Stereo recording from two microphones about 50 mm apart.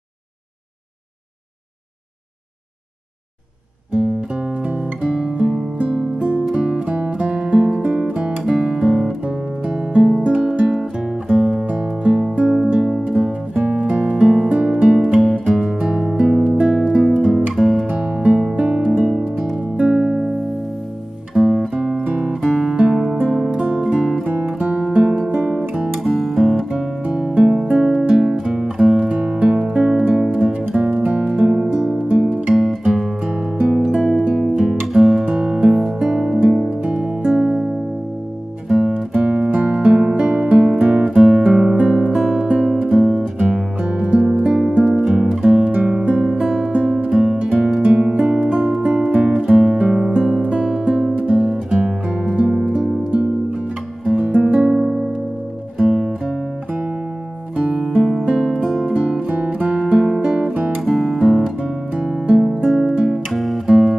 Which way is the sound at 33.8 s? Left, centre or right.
Centre.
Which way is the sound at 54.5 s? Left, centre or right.
Centre.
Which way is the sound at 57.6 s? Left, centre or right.
Centre.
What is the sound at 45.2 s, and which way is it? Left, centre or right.
Music, centre.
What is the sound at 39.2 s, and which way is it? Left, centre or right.
Music, right.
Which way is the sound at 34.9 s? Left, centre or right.
Centre.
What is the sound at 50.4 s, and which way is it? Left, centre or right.
Music, right.